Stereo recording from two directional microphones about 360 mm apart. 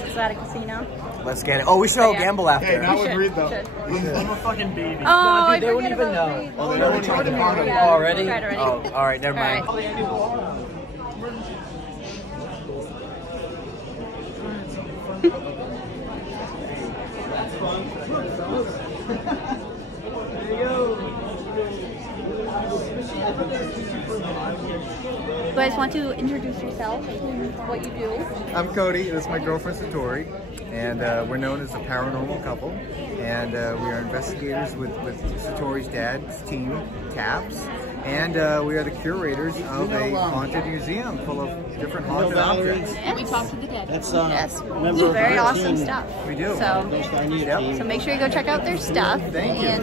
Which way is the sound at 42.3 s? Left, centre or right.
Centre.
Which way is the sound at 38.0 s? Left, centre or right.
Centre.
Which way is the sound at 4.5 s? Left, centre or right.
Centre.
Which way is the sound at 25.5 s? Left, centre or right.
Centre.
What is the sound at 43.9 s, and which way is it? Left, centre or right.
A man's voice, centre.